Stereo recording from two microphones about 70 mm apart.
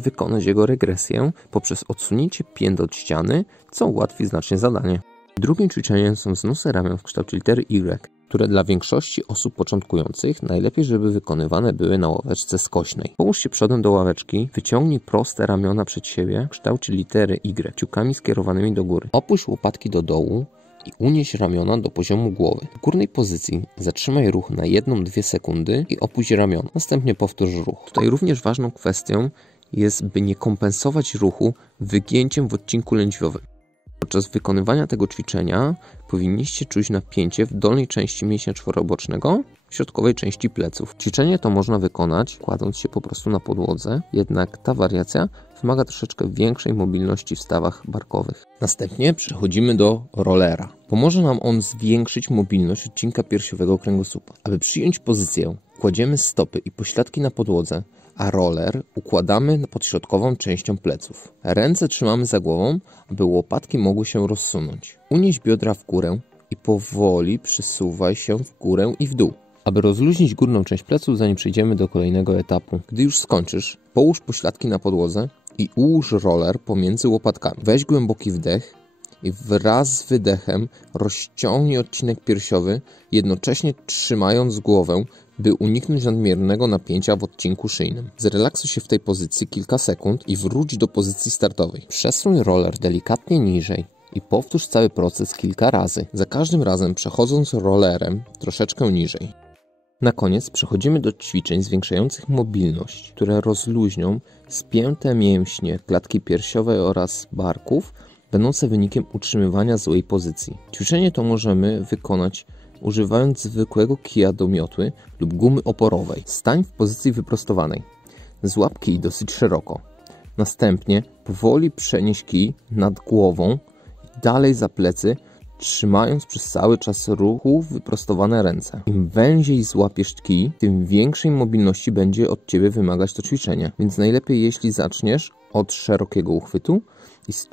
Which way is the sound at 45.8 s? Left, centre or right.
Left.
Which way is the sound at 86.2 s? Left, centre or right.
Left.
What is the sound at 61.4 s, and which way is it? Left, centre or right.
Speech, left.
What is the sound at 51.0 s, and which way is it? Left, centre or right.
Speech, left.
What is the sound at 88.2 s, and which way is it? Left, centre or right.
Speech, left.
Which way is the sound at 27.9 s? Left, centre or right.
Centre.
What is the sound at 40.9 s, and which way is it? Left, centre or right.
Speech, left.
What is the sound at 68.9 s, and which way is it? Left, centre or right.
Speech, left.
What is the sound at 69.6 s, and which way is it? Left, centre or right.
Speech, left.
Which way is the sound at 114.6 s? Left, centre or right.
Left.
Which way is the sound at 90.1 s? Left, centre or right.
Left.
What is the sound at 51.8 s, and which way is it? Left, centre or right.
Speech, left.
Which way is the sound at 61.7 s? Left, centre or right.
Left.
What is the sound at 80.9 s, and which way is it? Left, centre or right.
Speech, left.